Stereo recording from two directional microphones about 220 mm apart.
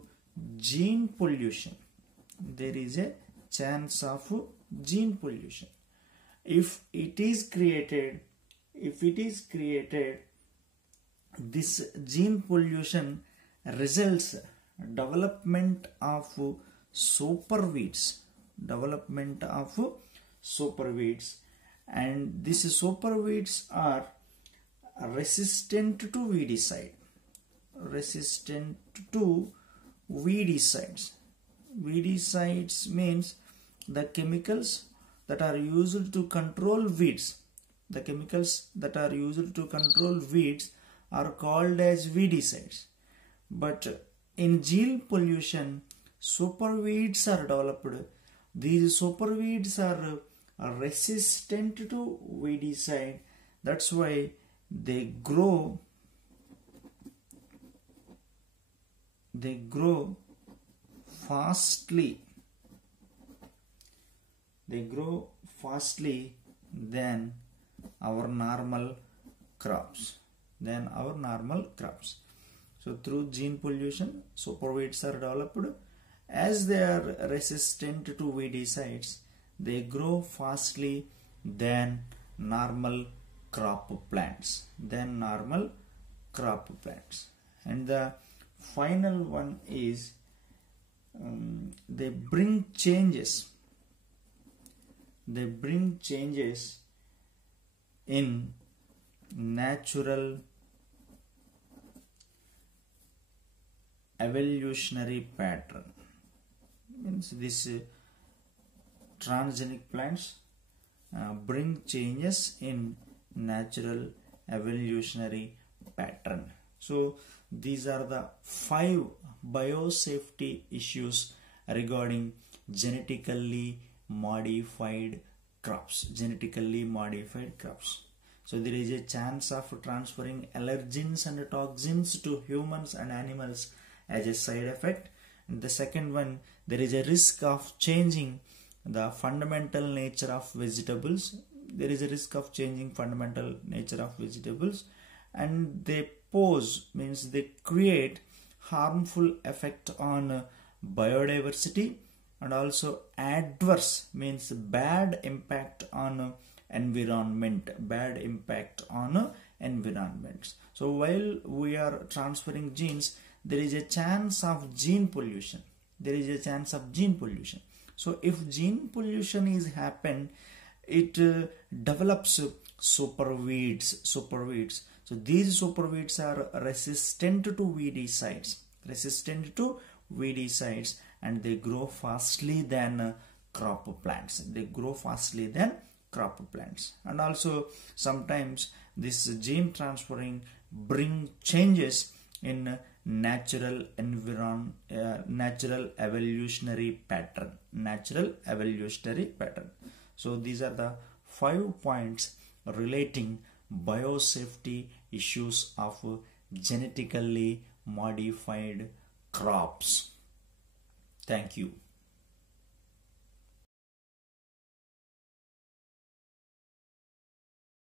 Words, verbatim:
gene pollution. There is a chance of gene pollution. If it is created, if it is created, this gene pollution results development of superweeds, development of superweeds, and these superweeds are resistant to weedicide, resistant to weedicides. Weedicides means the chemicals that are used to control weeds. The chemicals that are used to control weeds are called as weedicides. But in gene pollution, superweeds are developed. These superweeds are resistant to weedicide. That's why they grow, they grow fastly. They grow fastly than our normal crops. Than our normal crops. So through gene pollution, superweeds are developed. As they are resistant to weedicides, they grow fastly than normal crop plants. Than normal crop plants. And the final one is um, they bring changes. They bring changes in natural evolutionary pattern. Means these uh, transgenic plants uh, bring changes in natural evolutionary pattern. So these are the five biosafety issues regarding genetically modified crops. Genetically modified crops. So there is a chance of transferring allergens and toxins to humans and animals as a side effect. And the second one, there is a risk of changing the fundamental nature of vegetables. There is a risk of changing fundamental nature of vegetables, and they pose, means they create harmful effect on biodiversity, and also adverse, means bad impact on environment, bad impact on environments. So while we are transferring genes, there is a chance of gene pollution. There is a chance of gene pollution. So if gene pollution is happened, it uh, develops superweeds, superweeds. So these superweeds are resistant to weedicides, resistant to weedicides, and they grow fastly than uh, crop plants. They grow fastly than crop plants. And also sometimes this gene transferring bring changes in natural environ uh, natural evolutionary pattern, natural evolutionary pattern. So these are the five points relating biosafety issues of genetically modified crops. Thank you.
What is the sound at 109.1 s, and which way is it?
Speech, 40° right (ahead or behind).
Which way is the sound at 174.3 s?
40° right (ahead or behind).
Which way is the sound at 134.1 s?
40° right (ahead or behind).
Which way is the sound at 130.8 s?
40° right (ahead or behind).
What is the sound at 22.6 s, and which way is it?
Speech, 40° right (ahead or behind).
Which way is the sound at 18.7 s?
45° right (ahead or behind).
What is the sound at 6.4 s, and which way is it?
Speech, 40° right (ahead or behind).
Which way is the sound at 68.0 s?
40° right (ahead or behind).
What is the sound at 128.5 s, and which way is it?
Speech, 35° right (ahead or behind).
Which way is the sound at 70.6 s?
40° right (ahead or behind).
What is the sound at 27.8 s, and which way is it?
Speech, 40° right (ahead or behind).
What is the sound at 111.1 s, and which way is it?
Speech, 40° right (ahead or behind).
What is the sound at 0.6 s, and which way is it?
Speech, 40° right (ahead or behind).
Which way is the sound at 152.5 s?
35° right (ahead or behind).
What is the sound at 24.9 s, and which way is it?
Speech, 35° right (ahead or behind).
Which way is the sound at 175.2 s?
40° right (ahead or behind).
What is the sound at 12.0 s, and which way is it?
Speech, 40° right (ahead or behind).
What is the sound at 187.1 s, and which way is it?
Speech, 40° right (ahead or behind).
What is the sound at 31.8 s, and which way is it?
Speech, 40° right (ahead or behind).